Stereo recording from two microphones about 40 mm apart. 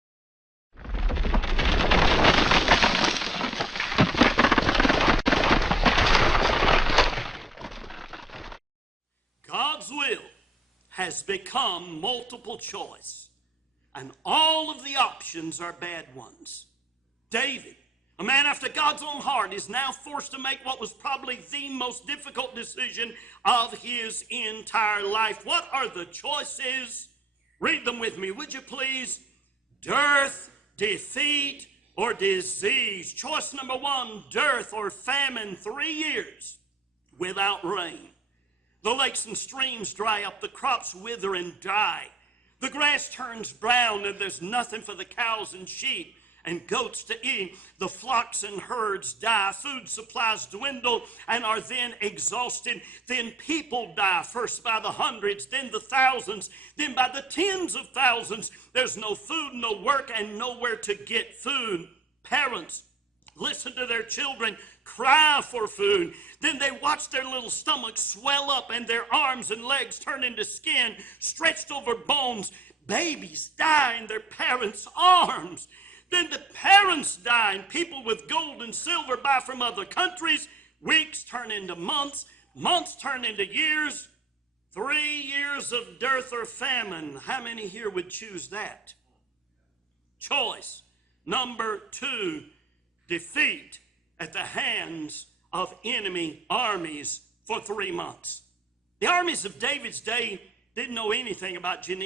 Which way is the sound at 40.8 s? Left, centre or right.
Left.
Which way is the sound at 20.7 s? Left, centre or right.
Left.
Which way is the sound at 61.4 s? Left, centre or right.
Left.